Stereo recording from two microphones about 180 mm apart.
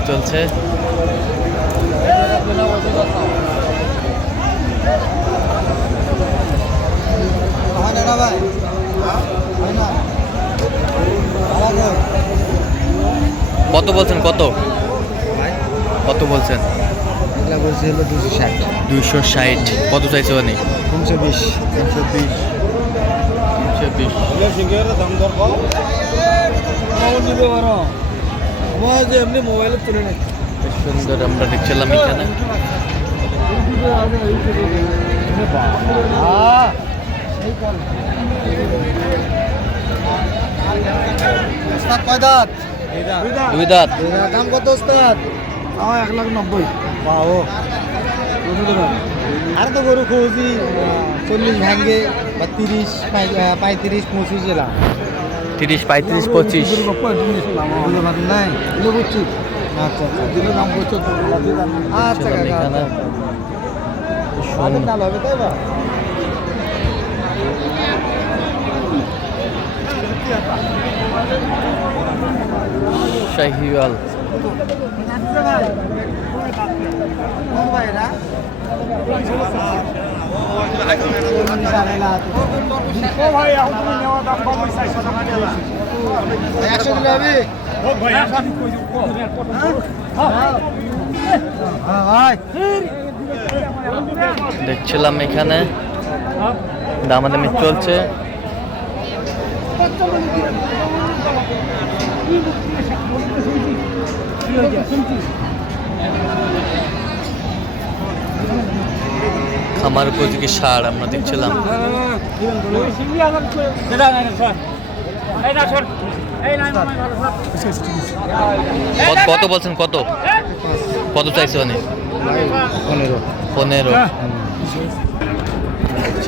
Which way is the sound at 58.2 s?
40° left (ahead or behind).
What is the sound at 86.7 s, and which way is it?
Speech, 80° left.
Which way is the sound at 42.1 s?
15° right (ahead or behind).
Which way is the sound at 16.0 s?
5° left (ahead or behind).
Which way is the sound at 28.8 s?
50° right (ahead or behind).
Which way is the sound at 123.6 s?
10° right (ahead or behind).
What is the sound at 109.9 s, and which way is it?
A man's voice, 5° right (ahead or behind).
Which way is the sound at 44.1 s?
50° right (ahead or behind).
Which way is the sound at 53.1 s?
60° right (ahead or behind).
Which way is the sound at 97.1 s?
10° left (ahead or behind).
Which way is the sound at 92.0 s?
90° left.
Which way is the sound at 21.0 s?
65° left (ahead or behind).